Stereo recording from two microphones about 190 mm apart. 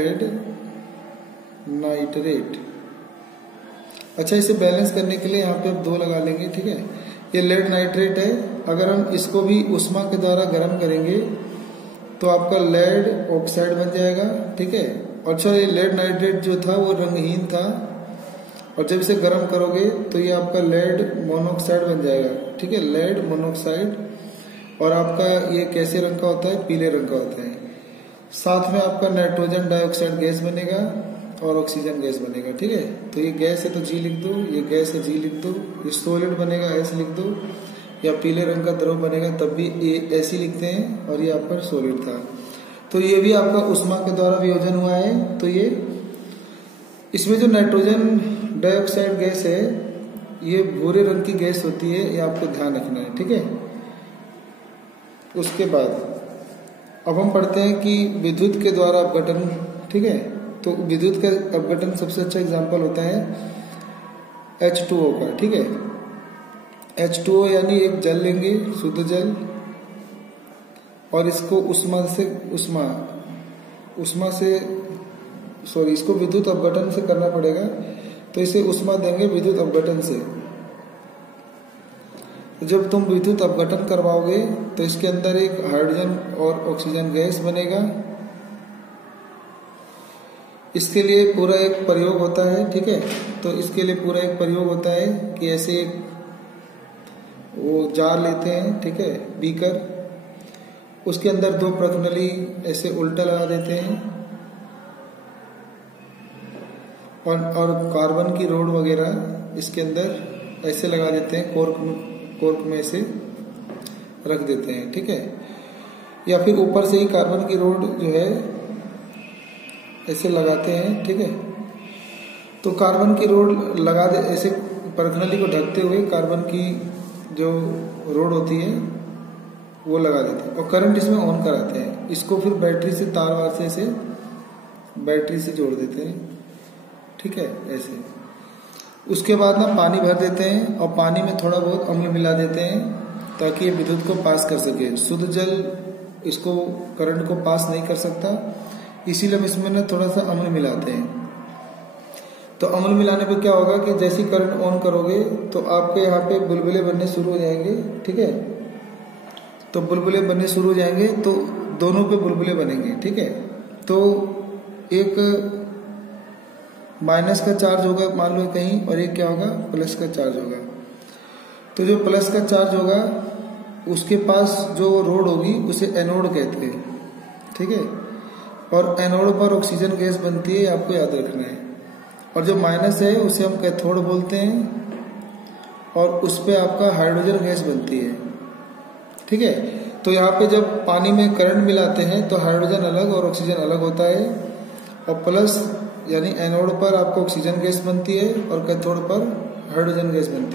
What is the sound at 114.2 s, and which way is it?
A man's voice, 40° right (ahead or behind).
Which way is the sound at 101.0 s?
40° right (ahead or behind).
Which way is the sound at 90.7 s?
35° right (ahead or behind).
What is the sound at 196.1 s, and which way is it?
A man's voice, 40° right (ahead or behind).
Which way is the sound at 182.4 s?
45° right (ahead or behind).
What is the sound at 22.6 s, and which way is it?
Speech, 40° right (ahead or behind).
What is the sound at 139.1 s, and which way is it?
A man's voice, 35° right (ahead or behind).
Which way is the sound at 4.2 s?
40° right (ahead or behind).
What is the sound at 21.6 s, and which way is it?
A man's voice, 40° right (ahead or behind).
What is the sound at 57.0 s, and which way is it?
A man's voice, 35° right (ahead or behind).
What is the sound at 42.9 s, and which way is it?
Speech, 35° right (ahead or behind).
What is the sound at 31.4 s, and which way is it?
Speech, 40° right (ahead or behind).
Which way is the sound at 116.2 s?
35° right (ahead or behind).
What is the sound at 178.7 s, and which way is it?
A man's voice, 55° right (ahead or behind).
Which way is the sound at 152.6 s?
35° right (ahead or behind).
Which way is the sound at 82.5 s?
35° right (ahead or behind).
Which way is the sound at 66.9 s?
40° right (ahead or behind).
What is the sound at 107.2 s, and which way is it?
A man's voice, 40° right (ahead or behind).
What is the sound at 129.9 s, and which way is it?
A man's voice, 35° right (ahead or behind).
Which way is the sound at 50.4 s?
35° right (ahead or behind).